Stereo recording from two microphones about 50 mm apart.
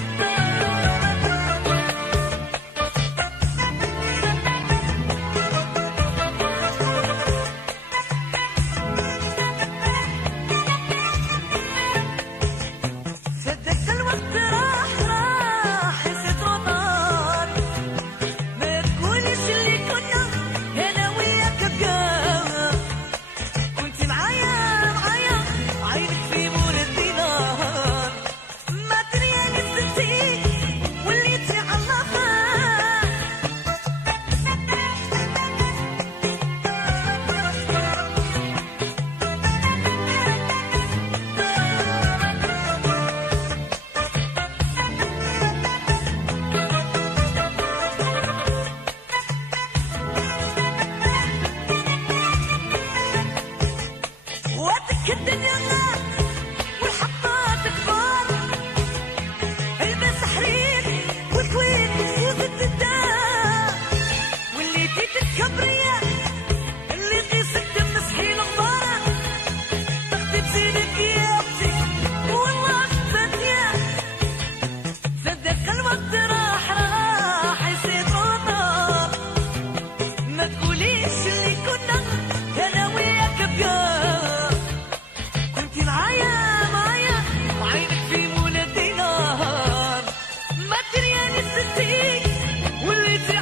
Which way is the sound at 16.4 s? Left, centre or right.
Right.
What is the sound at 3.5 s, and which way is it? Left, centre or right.
Music, right.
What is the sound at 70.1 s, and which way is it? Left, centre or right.
Music, right.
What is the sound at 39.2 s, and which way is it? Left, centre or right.
Music, right.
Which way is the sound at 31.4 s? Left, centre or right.
Right.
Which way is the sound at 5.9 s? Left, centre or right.
Right.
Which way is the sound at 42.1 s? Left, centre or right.
Right.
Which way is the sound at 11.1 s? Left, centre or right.
Right.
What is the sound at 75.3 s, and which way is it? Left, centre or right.
Music, right.